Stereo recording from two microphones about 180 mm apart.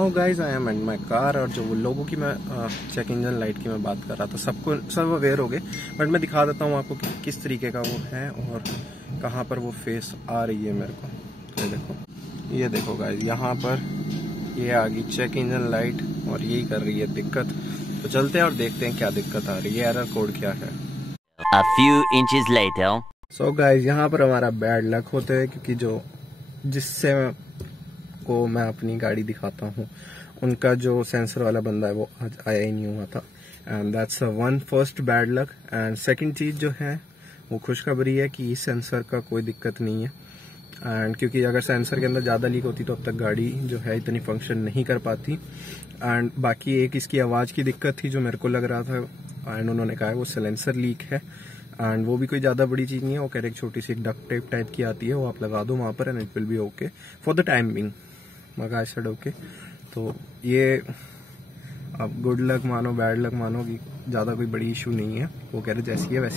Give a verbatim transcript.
Guys I am and my car. और जो वो लोगों की मैं चेक इंजन लाइट की मैं बात कर रहा था, सबको सब अवेयर हो गए, बट मैं दिखा देता हूँ आपको कि किस तरीके का वो है और कहाँ पर वो फेस आ रही है मेरे को। ये देखो, ये देखो गाइस, यहाँ पर ये आ गई चेक इंजन लाइट और यही कर रही है दिक्कत। तो चलते हैं और देखते हैं क्या दिक्कत आ रही है, एरर कोड क्या है। A few inches later. So guys, यहाँ पर हमारा बैड लक होता है, क्योंकि जो जिससे को मैं अपनी गाड़ी दिखाता हूँ उनका जो सेंसर वाला बंदा है वो आज आया ही नहीं हुआ था। And that's one first bad luck. And second चीज जो है वो खुशखबरी है कि इस सेंसर का कोई दिक्कत नहीं है। एंड क्योंकि अगर सेंसर के अंदर ज़्यादा लीक होती तो अब तक गाड़ी जो है इतनी फंक्शन नहीं कर पाती। एंड बाकी एक इसकी आवाज़ की दिक्कत थी जो मेरे को लग रहा था, एंड उन्होंने कहा वो सिलेंसर लीक है। एंड वो भी कोई ज़्यादा बड़ी चीज़ नहीं है, वो कह रहे एक छोटी सी डक्ट टेप टाइप की आती है, वो आप लगा दो वहाँ पर and it will be okay for the time being. मगर आई सेड ओके। तो ये अब गुड लक मानो बैड लक मानो कि ज़्यादा कोई बड़ी इशू नहीं है। वो कह रहे जैसी है वैसी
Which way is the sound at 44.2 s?
10° right (ahead or behind).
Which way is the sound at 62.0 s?
10° right (ahead or behind).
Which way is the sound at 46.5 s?
15° right (ahead or behind).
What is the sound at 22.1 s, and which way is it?
Speech, centre (ahead or behind).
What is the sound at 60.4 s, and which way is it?
Speech, 10° right (ahead or behind).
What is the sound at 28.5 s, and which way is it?
Speech, 5° right (ahead or behind).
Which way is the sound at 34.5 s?
15° right (ahead or behind).